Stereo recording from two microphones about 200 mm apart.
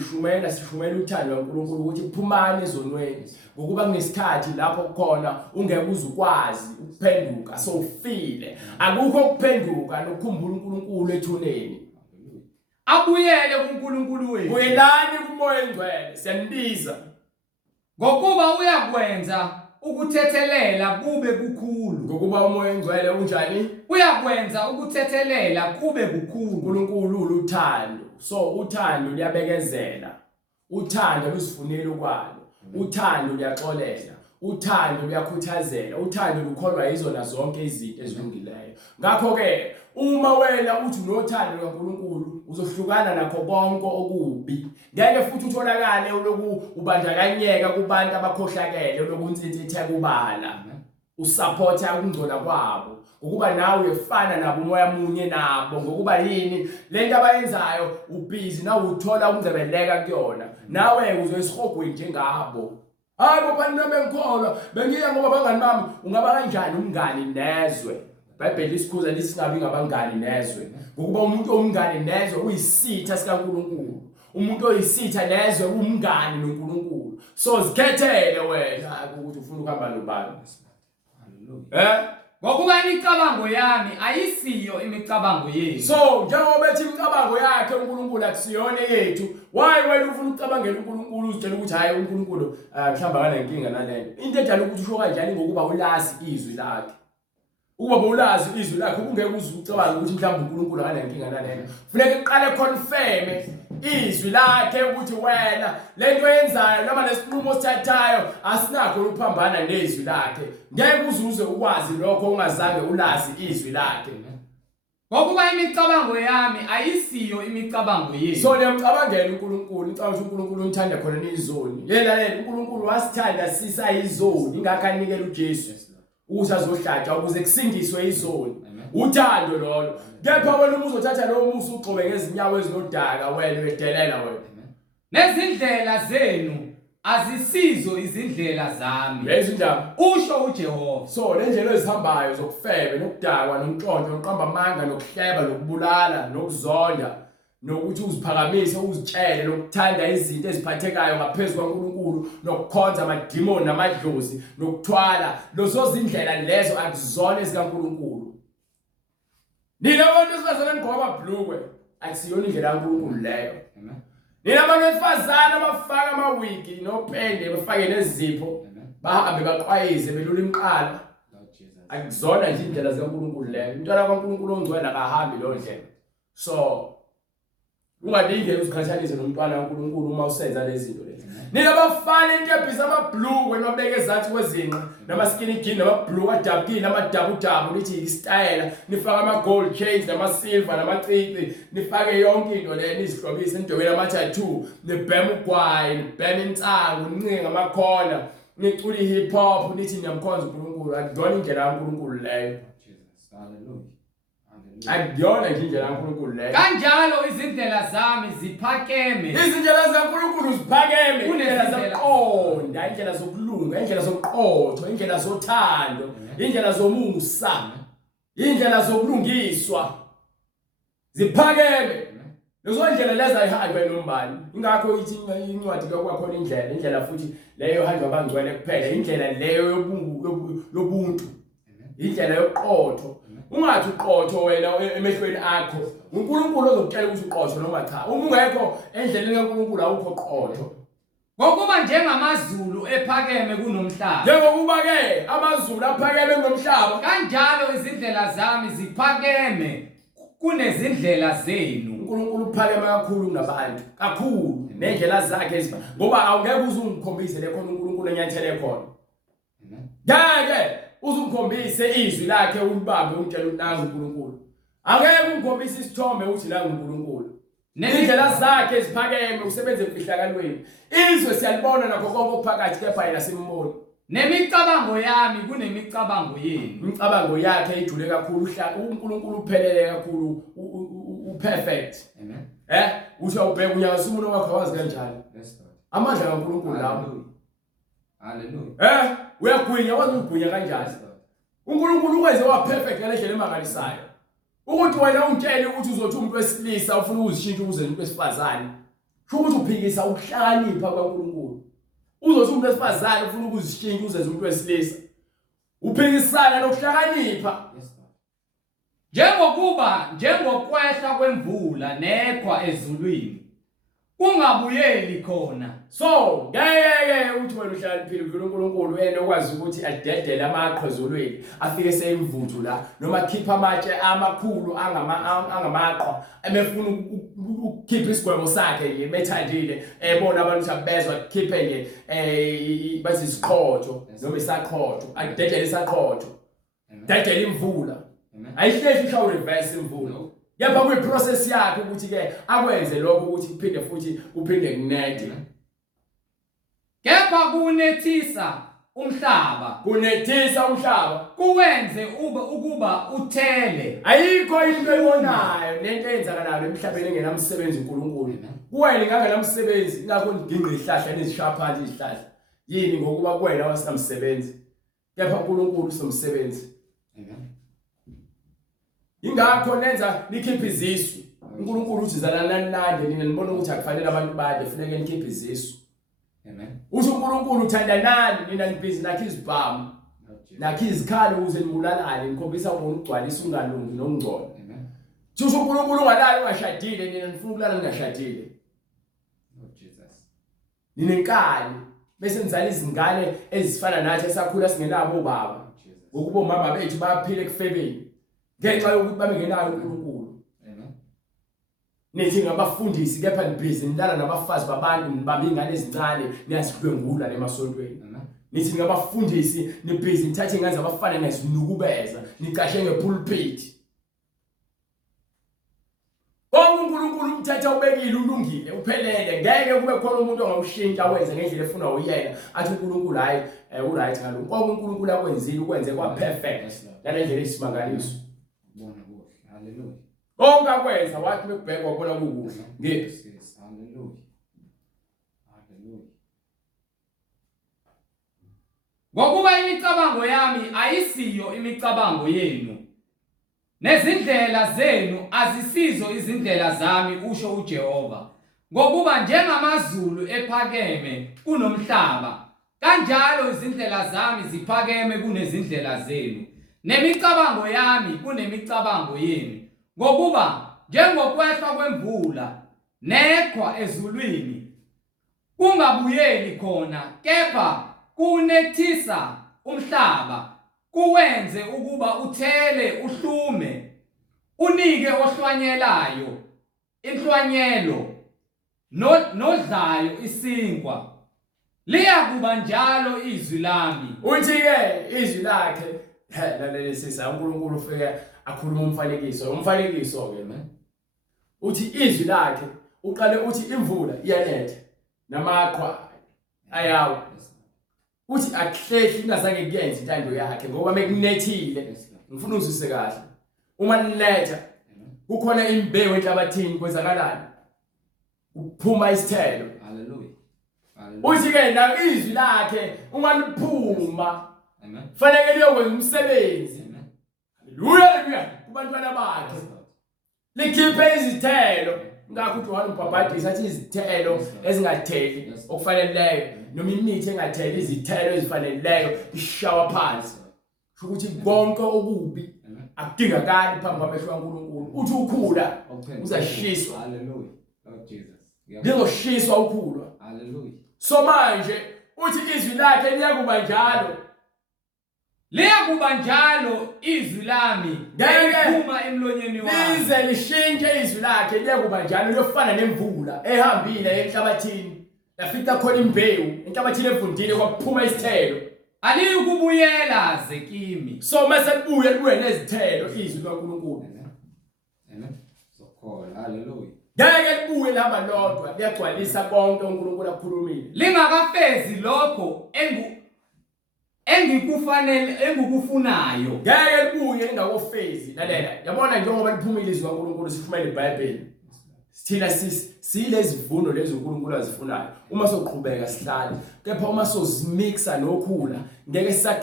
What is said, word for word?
Shumela sifumela uthando kaNkulunkulu ukuthi phumani ezonweni ngokuba kunesikhathi lapho khona ungeke uzukwazi ukuphenduka sowufile akukho ukuphenduka nokukhumbula uNkulunkulu ethuneni abuyele kuNkulunkulu wethu buyelani kuMoya Engcwele siyandiza ngokuba uyakwenza ukuthethelela kube kukhulu ngokuba uMoya Engcwele unjani uyakwenza ukuthethelela kube kukhulu uNkulunkulu uluthando so uthando liyabekezela uthando lusifunela ukwalo uthando liyaxolela uthando luyakhuthazela uthando lukholwa izona zonke izinto ezilungileyo ngakho ke uma wena uthi unothando kaNkulunkulu uzohlukana nakho konke okubi ngeke futhi utholakale uloku ubandakanyeka kubantu abakhohlakele lokunsintithe kubala usupporta ukungcola kwabo ukuba nawe uyefana nabo umoya munye nabo ngokuba yini lento abayenzayo ubhizi nawe uthola ukungcebeleka kuyona nawe uzoyisihogweni njengabo hayi bani nami ngikholwa bengiya ngoba bangani bami ungaba kanjani umngani nezwe iBhayibheli isikhuza lisingabi ngabangani nezwe ngokuba umuntu omngani nezwe uyisitha sikaNkulunkulu umuntu oyisitha nezwe umngani noNkulunkulu so zikhethele wena ukuthi ufuna ukuhamba nobani eh ngokuba imicabango yami ayisiyo imicabango yethu so njengoba ethi imicabango yakhe uNkulunkulu akusiyona yethu why wena ufuna ukucabangela uNkulunkulu uzitshela ukuthi hayi uNkulunkulu mhlamba kanenkinga nalento into edala ukuthi usho kanjani ngokuba ulazi izwi lakhe ukuba bowulazi izwi lakhe ungeke uzucabanga ukuthi mhlamba uNkulunkulu kanenkinga nalento kufanele uqale confirm izwi lakhe ukuthi wena lento yenzayo noma lesinqumo sithathayo asinakho ukuphambana nezwi lakhe ngeke uzuze ukwazi lokho ungazange ulazi izwi lakhe ngokuba imicabango yami ayisiyo imicabango yethu so liyamcabangela uNkulunkulu icabanga ukuthi uNkulunkulu unthanda khona nezoni yelalela uNkulunkulu wasithanda sisa izoni ingakho anikela uJesu ukuthi azohlatsha ukuze kusindiswe izoni uthando lolo kepha wena uma uzothatha lo musu ugxobe ngezinyawo ezinodaka wena uyedelela wena nezindlela zenu azisizo izindlela zami lezi ndaba usho uJehova so le ndlela ezihambayo zokufebe nokudakwa nomntlonto noqamba amanga nokuhleba nokubulala nokuzonda nokuthi uziphakamise uzitshele nokuthanda izinto eziphathekayo ngaphezulu kaNkulunkulu nokukhonza amadimoni namadlozi nokuthwala lozo zindlela lezo akuzona ezikaNkulunkulu Nina abantu esifazana ngqoka amabhlukwe akusiyona indlela kaNkulunkulu leyo. Amen. Nina abantu esifazana bafaka amawigi nopende bafake nezipho bahambe baqwayize belula imqala. Akuzona nje indlela zikaNkulunkulu leyo. Umntwana kaNkulunkulu ongcwele akahambi lo ndlela. So ungadinge uzikhathalise nomntwana kaNkulunkulu uma usenza lezi zinto lezi. Nina bafana intebhisa amabhlukwe nobeke ezathi kwezinqa nama skinny jeans namabhlukwe adabukile namadabu dabu lithi istyle nifaka ama gold chains nama silver nama cici nifake yonke into le nizihlobise nidobela ama tattoo nibhema ugwayi nibhema insangu nincinga amakhona nicula hip hop nithi niyamkhonza uNkulunkulu. Akudona indlela kaNkulunkulu leyo. Jesus hallelujah. Akudona indlela kaNkulunkulu leyo. Kanjalo izindlela zami ziphakeme. Izindlela zikaNkulunkulu ziphakeme. Indlela zoqonda, indlela zokulunga, indlela zoqotho, indlela zothando, indlela zomusa, indlela zokulungiswa. Ziphakeme. Lezo ndlela lezi ayihambe nombani. Ingakho ithi incwadi kwakhona indlela, indlela futhi leyo hamba abangcwele kuphela, indlela leyo yobuntu. Indlela yoqotho. Ungathi uqotho wena emehlweni akho. uNkulunkulu ozokutshela ukuthi uqotho noma cha. Uma ungekho endleleni kaNkulunkulu awukho qotho. Ngokuba njengamazulu ephakeme kunomhlaba. Njengokuba ke amazulu aphakeme kunomhlaba, kanjalo izindlela zami ziphakeme kunezindlela zenu. uNkulunkulu uphakeme kakhulu kunabantu. Kakhulu nendlela zakhe eziba. Ngoba awungeke uzungikhombise le khona uNkulunkulu enyathele khona. Ngeke uzungikhombise izwi lakhe ulibambe umtshela unangu uNkulunkulu. Angeke ungikhombise isithombe uthi nangu uNkulunkulu. Nendlela zakhe eziphakeme usebenze emfihlakalweni. Izwe siyalibona nakho konke okuphakathi kepha yena simboni. Nemicabango yami kunemicabango yenu. Imicabango yakhe ijule kakhulu uNkulunkulu uphelele kakhulu uperfect. Amen. Eh usho ubheka unyaka simuno wakho wazi kanjani? Yes Lord. Amandla kaNkulunkulu lapho. Hallelujah. Eh uyagwinya wazi ugwinya kanjani? uNkulunkulu ukwenze wa perfect ngendlela emangalisayo. Ukuthi wena ungitshele ukuthi uzothi umuntu wesilisa ufuna ukuzishintsha ukuze umuntu wesifazane. Sho ukuthi uphikisa ukuhlakanipha kaNkulunkulu. Uzothi umuntu wesifazane ufuna ukuzishintsha ukuze umuntu wesilisa. Uphikisana nokuhlakanipha. Njengokuba njengokwehla kwemvula neqhwa ezulwini kungabuyeli khona. So ngeke uthi wena uhlala phila uNkulunkulu yena okwazi ukuthi adedele amaqhwa ezulwini afike seyimvuthu la noma khipha amatshe amakhulu angama angamaqhwa emefuna ukukhipha isigwebo sakhe nje bethandile ebona abantu abezwa khiphe nje eh bathi isiqhotho noma isaqhotho adedele isaqhotho dadele imvula ayihlehle ushawu reverse imvula yaba kwi process yakhe ukuthi ke akwenze lokho ukuthi kuphinde futhi uphinde kunede. Kepha kunethisa umhlaba kunethisa umhlaba kuwenze ube ukuba uthele. Ayikho into ebonayo lento eyenzakalayo emhlabeni engenamsebenzi uNkulunkulu. Kuwena ingangenamsebenzi ngakho ngingqi ihlahla nezishaphathi izihlahla yini ngokuba kuwena wasinamsebenzi kepha uNkulunkulu unomsebenzi. Amen. Ingakho nenza nikhiphe izisu uNkulunkulu uthi zalana nande nina nibona ukuthi akufanele abantu bade kufanele nikhiphe izisu. Amen. Uthi uNkulunkulu uthanda nani nina nibhizi nakho izibhamu nakho izikhali ukuze nibulalane nikhombisa ukugcwalisa ungalungi nongcono. Amen. Uthi uNkulunkulu ungalali ungashadile nina nifuna ukulala ningashadile. Oh Jesus. Nina enkali bese nizala izingane ezifana nathi esakhula singenabo baba. Ngokuba omama bethu baphile ekufebeni ngenxa yokuthi babengenayo uNkulunkulu. Amen. Nithi ngabafundisi kepha nibhizi nilala nabafazi babantu nibamba ingane ezincane niyazidlwengula emasontweni. Amen. Nithi ngabafundisi nibhizi nithathe ingane zabafana nezinukubeza niqashe ngepulpit. Konke uNkulunkulu umthetho ubekile ulungile uphelele ngeke kube khona umuntu ongawushintsha wenze ngendlela efuna uyena athi uNkulunkulu hayi uright ngalo. Konke uNkulunkulu akwenzile ukwenze kwa perfect ngalendlela esimangaliso. Hallelujah. Konke akwenza wathi bekubheka wabona kukuhle. Ngephi? Hallelujah. Hallelujah. Ngokuba imicabango yami ayisiyo imicabango yenu nezindlela zenu azisizo izindlela zami usho uJehova. Ngokuba njengamazulu ephakeme kunomhlaba kanjalo izindlela zami ziphakeme kunezindlela zenu nemicabango yami kunemicabango yenu. Ngokuba njengokwehla kwemvula neqhwa ezulwini kungabuyeli khona kepha kunethisa umhlaba kuwenze ukuba uthele uhlume unike ohlwanyelayo inhlwanyelo nodlayo isinkwa liyakuba njalo izwi lami. Uthi ke izwi lakhe lalela sisa uNkulunkulu ufike akhuluma umfanekiso umfanekiso ke man. Uthi izwi lakhe uqale uthi imvula iyanetha namaqhwa ayawo. Uthi akuhlehli ingazange kuyenze intando yakhe ngoba mekunethile ngifuna uzise kahle uma niletha kukhona imbewu enhlabathini kwenzakalani uphuma isithelo. Hallelujah. Uthi ke na izwi lakhe uma liphuma amen fanele liyokwenza umsebenzi. Amen. Hallelujah. Hallelujah. Kubantwana bakhe likhiphe izithelo ngakho uthi walo ubhabhadisa athi izithelo ezingatheli okufaneleyo noma imithi engatheli izithelo ezifaneleyo ishawa phansi ukuthi konke okubi akudingakali phambi kwamehlo kaNkulunkulu. Uthi ukhula uzashiswa. Hallelujah. Lord Jesus. Ngizoshiswa ukhula. Hallelujah. So manje uthi izwi lakhe liyakuba njalo liyakuba njalo izwi lami liphuma emlonyeni wami. Lize lishintshe izwi lakhe liyakuba njalo liyofana nemvula ehambile enhlabathini yafika khona imbewu enhlabathini evundile kwaphuma isithelo aliyukubuyela zekimi. So mase libuye libuye nezithelo izwi kaNkulunkulu. Amen. So call. Hallelujah. Ngeke libuye laba lodwa liyagcwalisa konke uNkulunkulu akukhulumile lingakafezi lokho engu engikufanele engikufunayo. Ngeke libuye lingakofezi. Lalela yabona njengoba liphumile izwi kaNkulunkulu sifumele iBhayibheli sithina silezi vuno lezi uNkulunkulu azifunayo uma soqhubeka sihlale kepha uma sozimixa nokhula ngeke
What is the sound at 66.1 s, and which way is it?
A man's voice, 10° left (ahead or behind).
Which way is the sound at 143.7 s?
15° left (ahead or behind).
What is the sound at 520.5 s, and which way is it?
Speech, 15° left (ahead or behind).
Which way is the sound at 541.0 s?
15° left (ahead or behind).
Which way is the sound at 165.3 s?
15° left (ahead or behind).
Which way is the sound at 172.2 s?
10° left (ahead or behind).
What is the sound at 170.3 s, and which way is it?
Speech, 15° left (ahead or behind).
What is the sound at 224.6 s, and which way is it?
A man's voice, 15° left (ahead or behind).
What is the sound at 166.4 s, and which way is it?
Speech, 5° left (ahead or behind).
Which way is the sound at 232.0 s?
15° left (ahead or behind).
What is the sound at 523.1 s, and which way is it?
Speech, 15° left (ahead or behind).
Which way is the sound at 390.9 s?
15° left (ahead or behind).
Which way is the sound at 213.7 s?
20° left (ahead or behind).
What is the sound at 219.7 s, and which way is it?
A man's voice, 5° left (ahead or behind).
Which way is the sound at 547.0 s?
5° right (ahead or behind).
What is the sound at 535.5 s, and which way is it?
Speech, 15° left (ahead or behind).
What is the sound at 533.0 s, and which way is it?
Speech, 10° left (ahead or behind).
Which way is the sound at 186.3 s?
15° left (ahead or behind).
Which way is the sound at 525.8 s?
20° left (ahead or behind).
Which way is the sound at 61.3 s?
15° left (ahead or behind).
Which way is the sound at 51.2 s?
10° left (ahead or behind).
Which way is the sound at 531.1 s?
20° left (ahead or behind).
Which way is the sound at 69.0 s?
15° left (ahead or behind).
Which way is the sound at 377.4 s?
15° left (ahead or behind).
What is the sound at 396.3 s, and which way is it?
Speech, 15° left (ahead or behind).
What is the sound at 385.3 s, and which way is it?
Speech, 15° left (ahead or behind).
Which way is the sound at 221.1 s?
15° left (ahead or behind).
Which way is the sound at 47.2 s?
15° left (ahead or behind).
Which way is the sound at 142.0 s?
15° left (ahead or behind).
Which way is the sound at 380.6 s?
15° left (ahead or behind).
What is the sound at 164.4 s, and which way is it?
A man's voice, 15° left (ahead or behind).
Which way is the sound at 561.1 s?
Centre (ahead or behind).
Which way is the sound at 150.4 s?
15° left (ahead or behind).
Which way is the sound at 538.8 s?
15° left (ahead or behind).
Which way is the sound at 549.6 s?
15° left (ahead or behind).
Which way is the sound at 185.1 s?
10° left (ahead or behind).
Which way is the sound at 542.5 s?
15° left (ahead or behind).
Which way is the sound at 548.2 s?
15° left (ahead or behind).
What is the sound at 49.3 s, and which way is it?
A man's voice, 20° left (ahead or behind).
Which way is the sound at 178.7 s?
15° left (ahead or behind).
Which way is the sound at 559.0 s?
5° right (ahead or behind).